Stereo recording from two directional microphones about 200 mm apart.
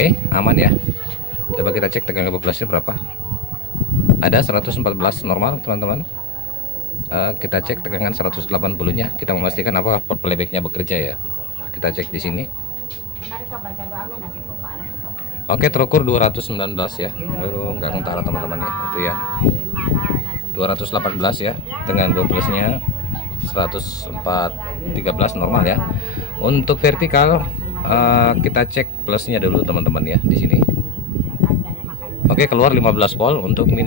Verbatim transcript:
Oke, aman ya. Coba kita cek tegangan kebablasnya berapa. Ada seratus empat belas normal teman-teman. uh, Kita cek tegangan seratus delapan puluh nya. Kita memastikan apa port playbacknya bekerja ya. Kita cek di sini. Oke, terukur dua ratus sembilan belas ya. Aduh, nggak ngentara teman-teman ya. Itu ya dua ratus delapan belas ya. Dengan bablasnya seratus empat tiga belas normal ya. Untuk vertikal uh, kita cek plusnya dulu teman-teman ya di sini. Oke, keluar lima belas volt. Untuk minus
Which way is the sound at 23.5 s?
20° left (ahead or behind).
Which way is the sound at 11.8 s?
55° left (ahead or behind).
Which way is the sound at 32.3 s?
45° left (ahead or behind).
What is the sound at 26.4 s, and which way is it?
Speech, 50° left (ahead or behind).